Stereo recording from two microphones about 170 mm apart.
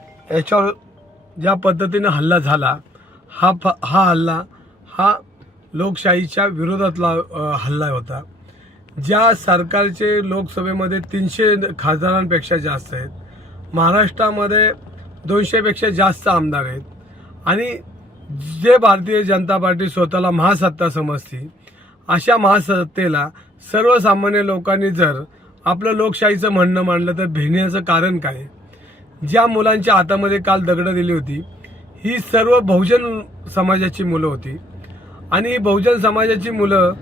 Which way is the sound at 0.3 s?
10° right (ahead or behind).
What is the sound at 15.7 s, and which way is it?
A man's voice, 10° right (ahead or behind).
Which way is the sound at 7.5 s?
35° right (ahead or behind).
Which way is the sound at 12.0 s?
40° right (ahead or behind).